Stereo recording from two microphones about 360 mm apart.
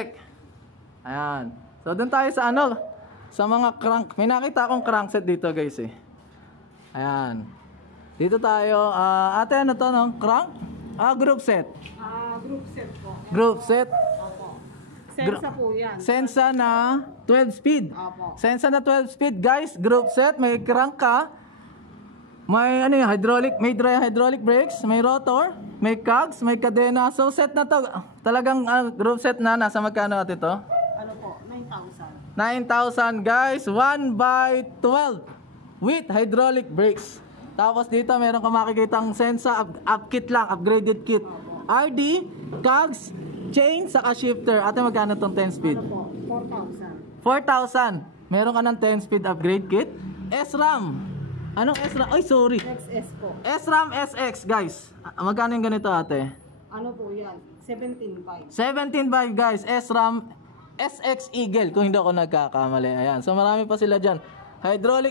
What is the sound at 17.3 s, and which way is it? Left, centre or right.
Speech, left.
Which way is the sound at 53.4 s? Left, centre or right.
Centre.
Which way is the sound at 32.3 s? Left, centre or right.
Centre.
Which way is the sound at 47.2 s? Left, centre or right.
Centre.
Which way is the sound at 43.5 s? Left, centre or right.
Centre.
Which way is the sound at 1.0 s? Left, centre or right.
Centre.